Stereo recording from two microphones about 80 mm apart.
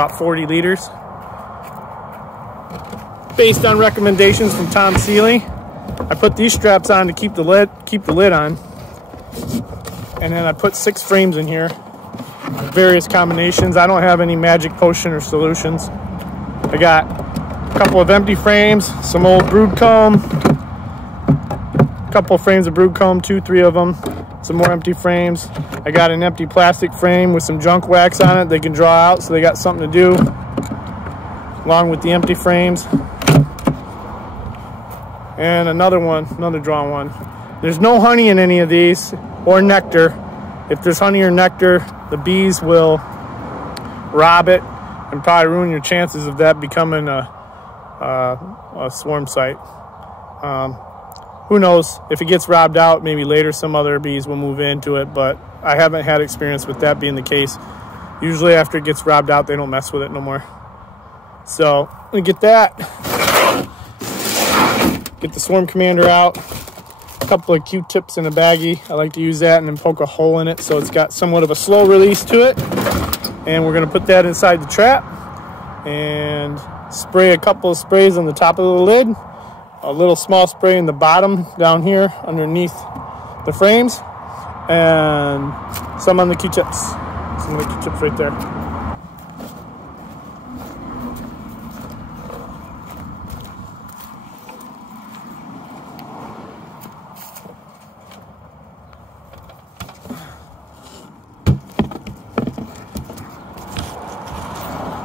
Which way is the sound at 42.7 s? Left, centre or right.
Left.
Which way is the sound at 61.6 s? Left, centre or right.
Left.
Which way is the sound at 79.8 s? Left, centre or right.
Left.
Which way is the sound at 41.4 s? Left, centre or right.
Left.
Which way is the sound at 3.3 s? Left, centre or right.
Left.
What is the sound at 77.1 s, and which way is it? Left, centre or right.
Speech, left.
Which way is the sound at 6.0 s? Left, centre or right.
Left.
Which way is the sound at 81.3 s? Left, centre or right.
Left.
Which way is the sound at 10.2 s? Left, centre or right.
Left.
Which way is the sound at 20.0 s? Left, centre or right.
Left.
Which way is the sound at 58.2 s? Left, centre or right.
Left.